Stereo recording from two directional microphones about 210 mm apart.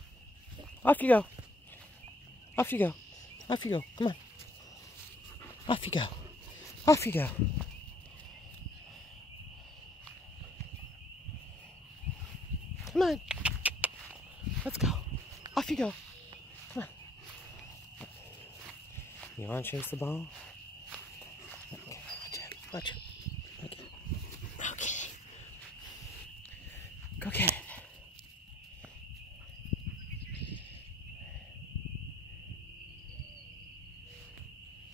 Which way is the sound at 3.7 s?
25° left (ahead or behind).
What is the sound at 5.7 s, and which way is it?
Speech, 25° left (ahead or behind).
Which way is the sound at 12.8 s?
Centre (ahead or behind).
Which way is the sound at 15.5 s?
Centre (ahead or behind).